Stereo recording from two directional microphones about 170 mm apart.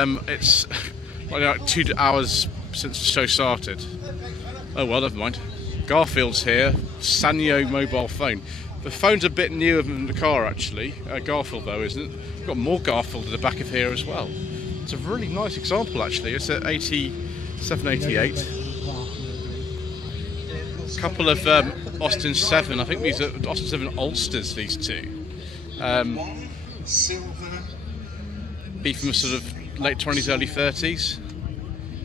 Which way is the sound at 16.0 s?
Centre (ahead or behind).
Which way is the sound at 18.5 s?
40° right (ahead or behind).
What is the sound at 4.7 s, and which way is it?
Speech, centre (ahead or behind).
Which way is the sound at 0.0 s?
5° right (ahead or behind).